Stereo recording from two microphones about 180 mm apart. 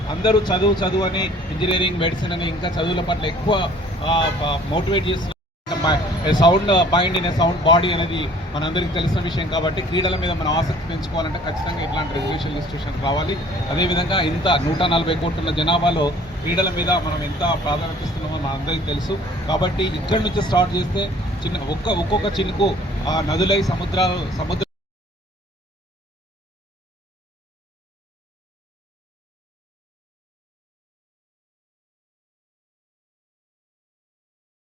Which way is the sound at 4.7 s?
25° left (ahead or behind).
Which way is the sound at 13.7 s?
25° left (ahead or behind).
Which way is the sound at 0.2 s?
25° left (ahead or behind).